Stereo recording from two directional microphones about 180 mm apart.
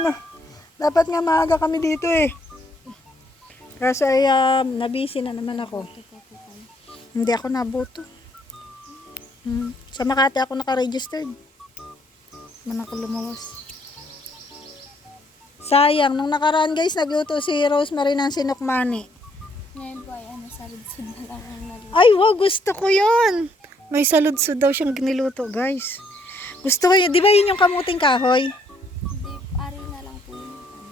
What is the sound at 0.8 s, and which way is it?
Speech, 20° left (ahead or behind).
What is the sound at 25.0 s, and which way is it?
A woman's voice, centre (ahead or behind).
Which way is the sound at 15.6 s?
35° left (ahead or behind).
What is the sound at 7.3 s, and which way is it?
Speech, 20° left (ahead or behind).